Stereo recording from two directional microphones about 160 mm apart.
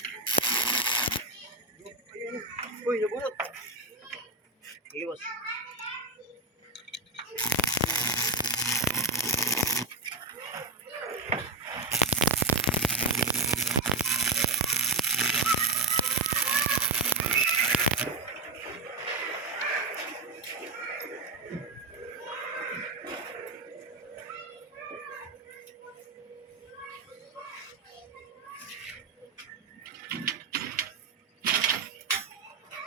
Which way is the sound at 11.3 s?
30° right (ahead or behind).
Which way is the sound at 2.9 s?
20° right (ahead or behind).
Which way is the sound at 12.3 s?
10° left (ahead or behind).